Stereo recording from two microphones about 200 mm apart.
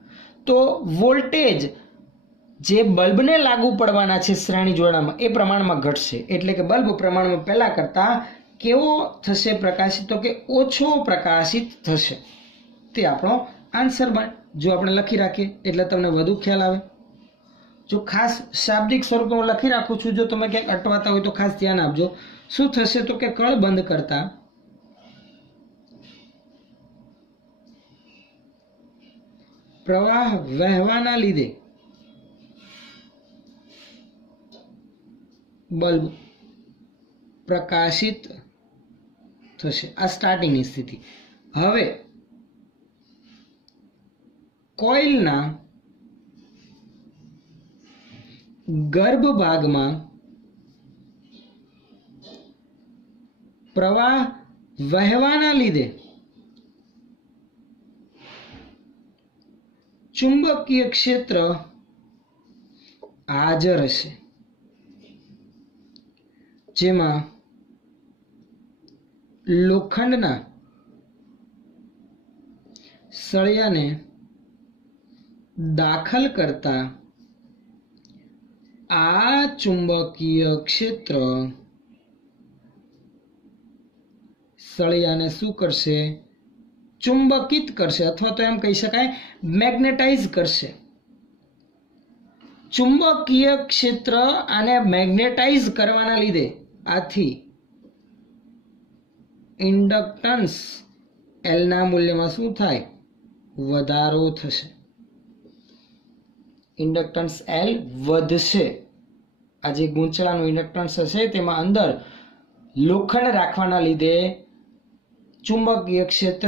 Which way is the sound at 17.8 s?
50° left (ahead or behind).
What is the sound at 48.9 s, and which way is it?
Speech, 55° left (ahead or behind).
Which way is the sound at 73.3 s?
55° left (ahead or behind).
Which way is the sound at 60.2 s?
55° left (ahead or behind).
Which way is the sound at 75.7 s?
55° left (ahead or behind).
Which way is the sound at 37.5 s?
55° left (ahead or behind).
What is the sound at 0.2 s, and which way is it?
Speech, 35° left (ahead or behind).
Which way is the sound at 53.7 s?
55° left (ahead or behind).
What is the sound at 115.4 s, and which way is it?
Speech, 35° left (ahead or behind).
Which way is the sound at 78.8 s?
55° left (ahead or behind).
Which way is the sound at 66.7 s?
55° left (ahead or behind).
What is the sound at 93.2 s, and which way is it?
Speech, 55° left (ahead or behind).